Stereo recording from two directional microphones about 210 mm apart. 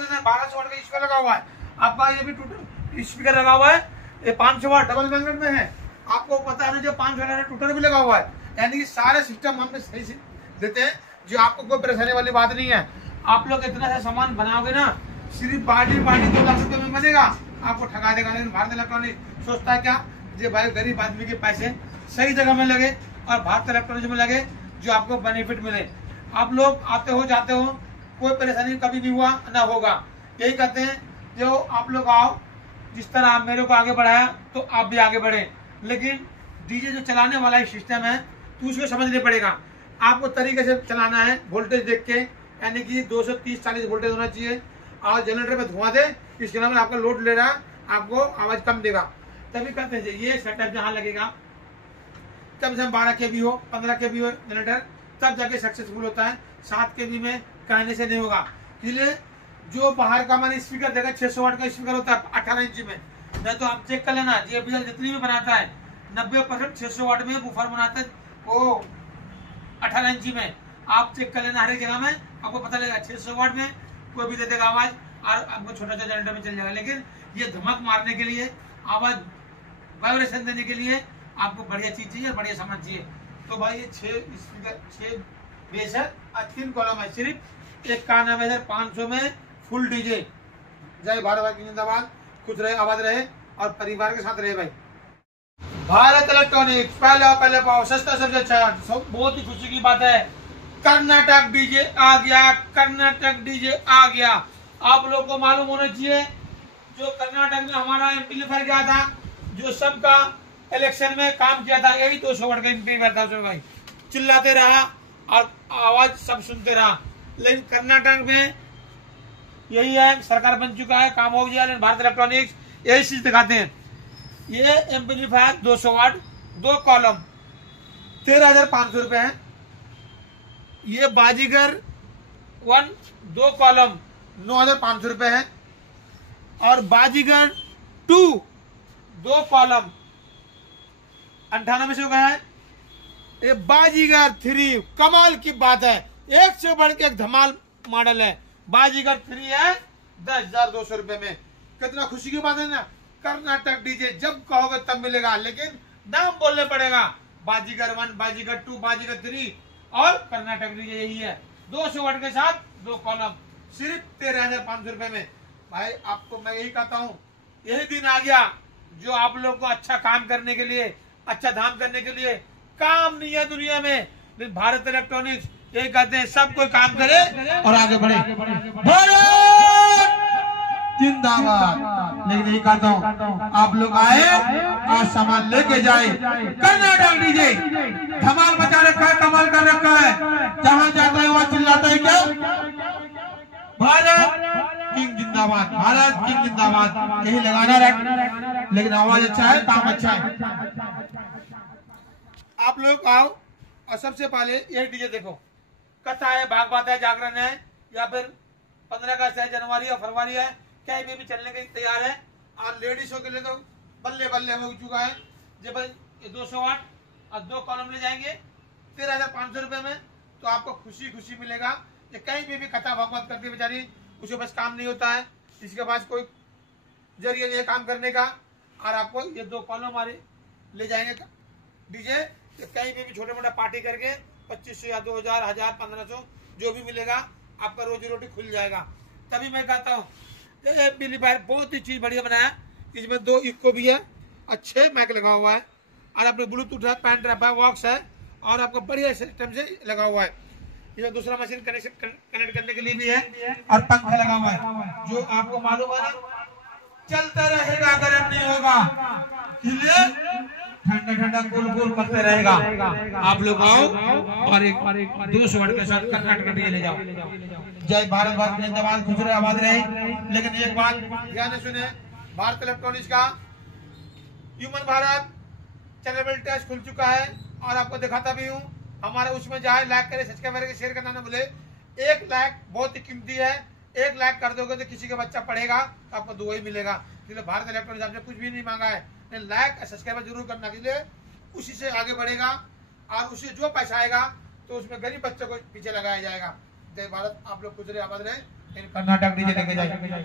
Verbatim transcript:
बारह सौ वाट का स्पीकर लगा हुआ है। आपका ये भी टूटर स्पीकर लगा हुआ है, ये पाँच सौ वाट डबल मैग्नेट में है। आपको पता है ना जो पाँच सौ टूटर भी लगा हुआ है, यानी कि सारे सिस्टम हमने सही से देते हैं, जो आपको कोई परेशानी वाली बात नहीं है। आप लोग इतना सा सामान बनाओगे ना, सिर्फ बाल्टी बाल्टी दो लाख रुपए में बनेगा, आपको ठगा देगा। लेकिन भारत इलेक्ट्रॉनिक सोचता है क्या, जो भाई गरीब आदमी के पैसे सही जगह में लगे और भारत इलेक्ट्रॉनिक्स में लगे, जो आपको बेनिफिट मिले। आप लोग आते हो जाते हो, कोई परेशानी कभी नहीं हुआ ना होगा। यही कहते हैं जो आप लोग आओ, जिस तरह आप मेरे को आगे बढ़ाया तो आप भी आगे बढ़े। लेकिन डीजे जो चलाने वाला एक सिस्टम है तो उसको समझने पड़ेगा। आपको तरीके से चलाना है, वोल्टेज देख के, यानी कि दो सौ तीस चालीस वोल्टेज होना चाहिए। और जनरेटर में धुआं दे, इसके अलावा आपका लोड ले रहा, आपको आवाज कम देगा। तभी कहते हैं ये सेटअप जहाँ लगेगा, कम से कम बारह के बी हो, पंद्रह के बी हो जनरेटर, तब जाके सक्सेसफुल होता है। सात के बी में कहने से नहीं होगा। इसलिए जो बाहर का मैंने स्पीकर देगा, छह सौ वाट का स्पीकर होता है अठारह इंच में, नहीं तो आप चेक कर लेना, जेबीएल जितनी भी बनाता है नब्बे परसेंट छह सौ वाट में वूफर बनाता है, वो अठारह इंची में। आप चेक कर लेना हर एक जगह में, आपको पता लगेगा छह सौ वाट में कोई भी दे देगा आवाज, और आपको छोटा सा जनरेटर में चल जाएगा। लेकिन ये धमक मारने के लिए, आवाज वाइब्रेशन देने के लिए आपको बढ़िया चीज चाहिए, बढ़िया सामान चाहिए। तो भाई ये छह स्पीकर, छह बेस है और तीन कॉलम है। सिर्फ एक का नाम है पाँच सौ में फुल डीजे। जय भारत की जिंदाबाद, खुश रहे, आबाद रहे और परिवार के साथ रहे। भाई भारत इलेक्ट्रॉनिक्स पहले और पहले पाओ, सस्ता सबसे अच्छा। बहुत ही खुशी की बात है, कर्नाटक डीजे आ गया, कर्नाटक डीजे आ गया। आप लोग को मालूम होना चाहिए, जो कर्नाटक में हमारा एम्पलीफायर गया था, जो सबका इलेक्शन में काम किया था, यही दो सौ वाट का एम्पलीफायर था उसमें। भाई चिल्लाते रहा और आवाज सब सुनते रहा। लेकिन कर्नाटक में यही है, सरकार बन चुका है, काम हो गया। लेकिन भारत इलेक्ट्रॉनिक्स यही चीज दिखाते हैं। ये एम्पलीफायर दो सौ वाट, दो कॉलम, तेरह हजार पाँच सौ रुपए है। ये बाजीगर वन, दो कॉलम, नौ हजार पाँच सौ रुपए है। और बाजीगर टू, दो कॉलम, अंठानवे सौ का है। ये बाजीगर थ्री, कमाल की बात है, एक से बढ़ के एक धमाल मॉडल है। बाजीगर थ्री है दस हजार दो सौ रुपए में। कितना खुशी की बात है ना। कर्नाटक डीजे जब कहोगे तब मिलेगा, लेकिन नाम बोलने पड़ेगा। बाजीगर one, Baazigar to, Baazigar three और कर्नाटक डीजे यही है। दो सौ वाट के साथ दो कॉलम, सिर्फ तेरह हजार पाँच सौ रुपए में। भाई आपको मैं यही कहता हूँ, यही दिन आ गया जो आप लोग को अच्छा काम करने के लिए, अच्छा धाम करने के लिए। काम नहीं है दुनिया में, लेकिन भारत इलेक्ट्रॉनिक्स ये कहते हैं सब कोई काम करे और आगे बढ़े। जिंदाबाद। लेकिन यही कहता हूँ आप लोग आए और सामान लेके जाए। कर्नाटक डीजे धमाल मचा रखा है, कमाल कर रखा है, जहाँ जाता है वहाँ चिल्लाता है क्या, भारत किंग जिंदाबाद, भारत किंग जिंदाबाद। यही लगाना रख, लेकिन आवाज अच्छा है, काम अच्छा है। आप लोग आओ और सबसे पहले ये डीजे देखो, कथा है, भागवत है, जागरण है, या फिर पंद्रह अगस्त है, जनवरी और फरवरी है, कहीं भी, भी चलने के तैयार है। और लेडीजों के लिए तो बल्ले बल्ले हो चुका है। जब ये दो सौ आठ और दो कॉलम ले जाएंगे तेरह हजार पाँच सौ रुपये में, तो आपको खुशी खुशी मिलेगा। ये कहीं भी, भी कथा भागवत करके बेचारी उसके पास काम नहीं होता है, इसके पास कोई जरिए नहीं है काम करने का, और आपको ये दो कॉलम हमारे ले जाएंगे डीजे। कहीं भी, भी छोटे मोटा पार्टी करके पच्चीस सौ या दो हजार हजार पंद्रह सौ जो भी मिलेगा, आपका रोजी रोटी खुल जाएगा। तभी मैं कहता हूँ बिल्ली भाई बहुत ही चीज बढ़िया बनाया। इसमें दो इको भी है, अच्छे माइक लगा हुआ है, और अपने ब्लूटूथ है, पैन ड्राइव है, वॉक्स है, और आपका बढ़िया सिस्टम से लगा हुआ है। इसमें दूसरा मशीन कनेक्शन कनेक्ट करने के लिए भी है, और पंखा लगा हुआ है, जो आपको मालूम है ना चलता रहेगा, गर्म नहीं होगा, ठंडा ठंडा कूल कूल करते रहेगा। आप लोग आओ और एक दो सौ वाट के साथ कर्नाटक डीजे ले जाओ। जय भारत, भारत जिंदाबाद, खुश रहे, आबाद रहे। लेकिन एक बात ध्यान से सुने, भारत इलेक्ट्रॉनिक्स का ह्यूमन भारत चैनल टेस्ट खुल चुका है, और आपको दिखाता भी हूँ। हमारे उसमें जाए, लाइक करे, सब्सक्राइब करे, शेयर करना ना भूले। एक लाइक बहुत ही कीमती है, एक लाइक कर दोगे तो किसी का बच्चा पढ़ेगा तो आपको दुआ ही मिलेगा। इसलिए भारत इलेक्ट्रॉनिक्स आपने कुछ भी नहीं मांगा है, लाइक सब्सक्राइब जरूर करना, के लिए उसी से आगे बढ़ेगा, और उसी जो पैसा आएगा तो उसमें गरीब बच्चों को पीछे लगाया जाएगा। जय भारत, आप लोग कुछ रहे, आबाद रहे। कर्नाटक डीजे लेके जाए।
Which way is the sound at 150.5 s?
5° right (ahead or behind).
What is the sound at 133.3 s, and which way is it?
Speech, 45° right (ahead or behind).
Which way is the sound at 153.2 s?
5° right (ahead or behind).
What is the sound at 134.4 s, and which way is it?
A man's voice, 30° right (ahead or behind).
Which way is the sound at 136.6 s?
45° right (ahead or behind).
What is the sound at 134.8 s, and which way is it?
Speech, 5° right (ahead or behind).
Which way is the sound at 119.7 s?
30° right (ahead or behind).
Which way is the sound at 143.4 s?
50° right (ahead or behind).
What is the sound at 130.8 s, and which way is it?
Speech, 55° right (ahead or behind).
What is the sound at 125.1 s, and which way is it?
Speech, 45° right (ahead or behind).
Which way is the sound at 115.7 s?
40° right (ahead or behind).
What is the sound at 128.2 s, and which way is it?
A man's voice, 25° right (ahead or behind).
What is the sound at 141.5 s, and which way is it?
Speech, 10° right (ahead or behind).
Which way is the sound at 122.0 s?
10° right (ahead or behind).